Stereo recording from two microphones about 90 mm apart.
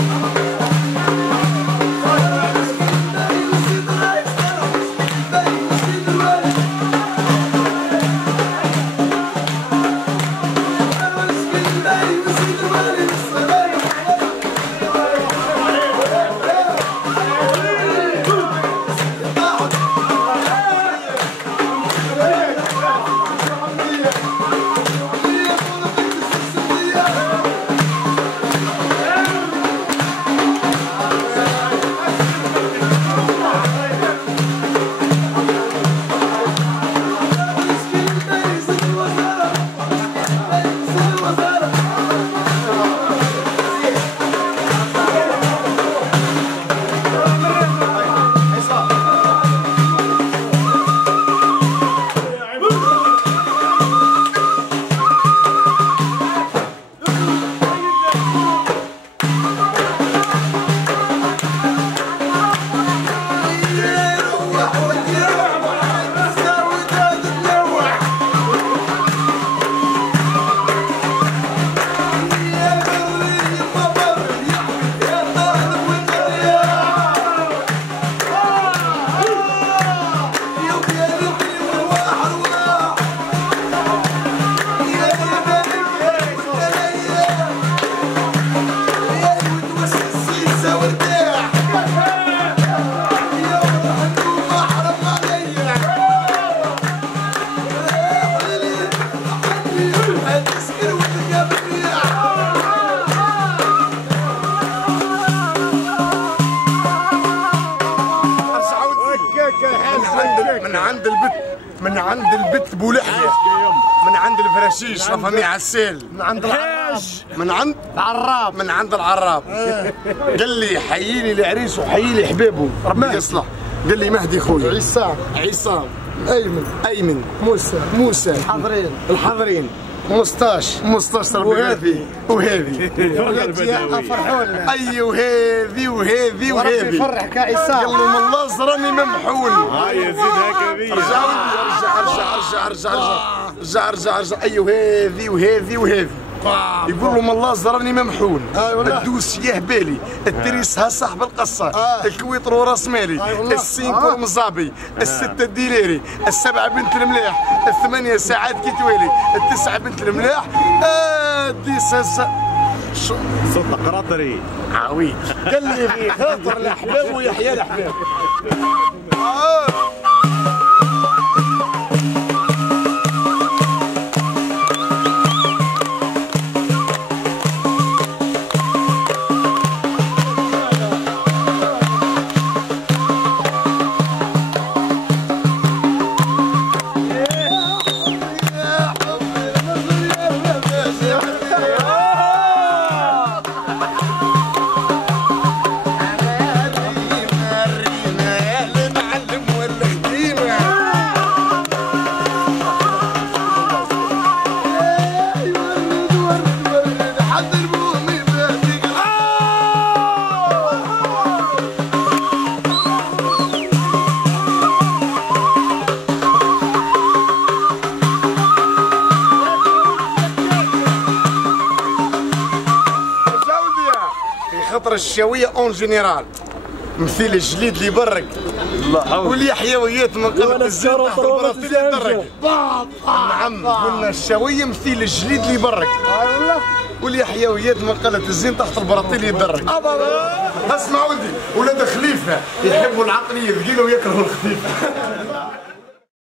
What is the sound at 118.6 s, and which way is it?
A man's voice, centre (ahead or behind).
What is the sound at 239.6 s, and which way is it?
Speech, 25° left (ahead or behind).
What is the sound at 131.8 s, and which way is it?
Speech, 15° right (ahead or behind).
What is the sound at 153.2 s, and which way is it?
Speech, 25° left (ahead or behind).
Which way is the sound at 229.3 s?
5° right (ahead or behind).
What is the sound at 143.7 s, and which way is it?
Speech, 5° left (ahead or behind).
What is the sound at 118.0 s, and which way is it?
Speech, 15° left (ahead or behind).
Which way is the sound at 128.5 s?
25° right (ahead or behind).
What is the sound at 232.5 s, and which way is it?
Speech, 35° left (ahead or behind).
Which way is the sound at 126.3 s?
90° right.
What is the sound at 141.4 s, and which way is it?
Snicker, 20° left (ahead or behind).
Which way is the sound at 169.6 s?
15° left (ahead or behind).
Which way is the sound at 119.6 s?
25° left (ahead or behind).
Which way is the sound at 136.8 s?
20° left (ahead or behind).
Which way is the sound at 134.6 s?
5° left (ahead or behind).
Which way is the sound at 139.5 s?
25° right (ahead or behind).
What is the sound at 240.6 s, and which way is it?
A man's voice, centre (ahead or behind).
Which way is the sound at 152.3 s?
5° left (ahead or behind).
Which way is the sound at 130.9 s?
20° right (ahead or behind).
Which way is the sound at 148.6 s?
25° left (ahead or behind).